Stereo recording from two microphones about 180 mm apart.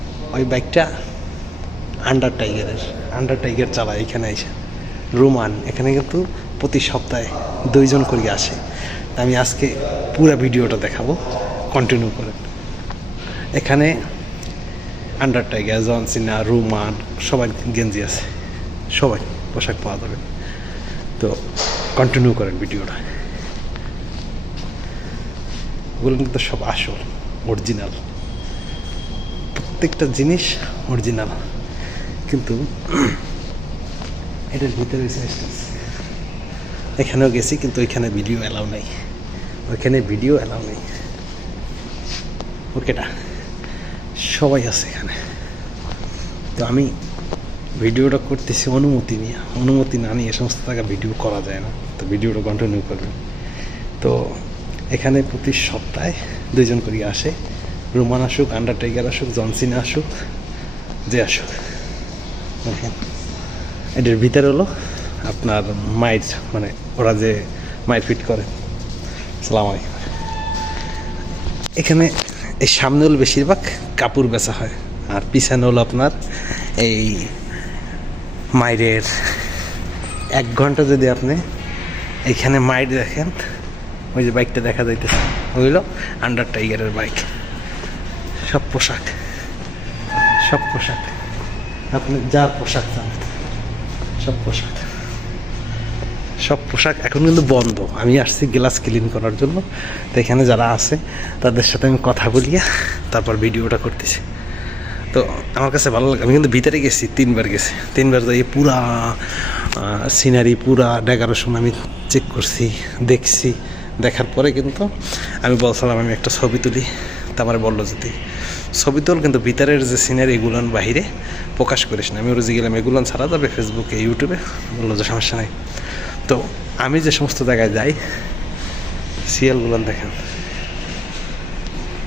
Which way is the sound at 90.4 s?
10° right (ahead or behind).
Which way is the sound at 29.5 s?
5° right (ahead or behind).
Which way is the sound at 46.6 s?
10° right (ahead or behind).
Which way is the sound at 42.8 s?
Centre (ahead or behind).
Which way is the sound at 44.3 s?
5° right (ahead or behind).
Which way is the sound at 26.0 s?
Centre (ahead or behind).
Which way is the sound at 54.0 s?
10° right (ahead or behind).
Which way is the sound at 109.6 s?
10° right (ahead or behind).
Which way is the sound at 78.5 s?
15° right (ahead or behind).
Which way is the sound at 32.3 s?
15° right (ahead or behind).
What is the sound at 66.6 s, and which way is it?
A man's voice, 10° right (ahead or behind).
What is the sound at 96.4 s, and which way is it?
Speech, centre (ahead or behind).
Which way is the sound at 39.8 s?
15° right (ahead or behind).